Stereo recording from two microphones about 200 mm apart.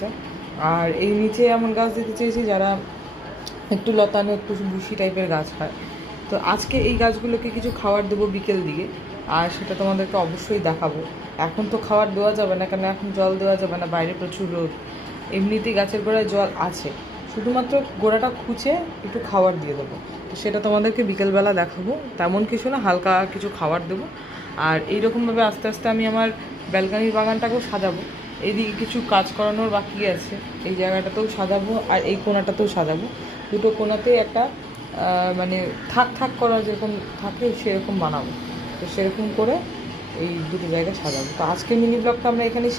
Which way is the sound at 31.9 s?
40° right (ahead or behind).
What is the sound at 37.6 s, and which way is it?
A woman's voice, 15° right (ahead or behind).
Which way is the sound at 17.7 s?
20° right (ahead or behind).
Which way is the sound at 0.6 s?
15° right (ahead or behind).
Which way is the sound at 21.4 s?
15° right (ahead or behind).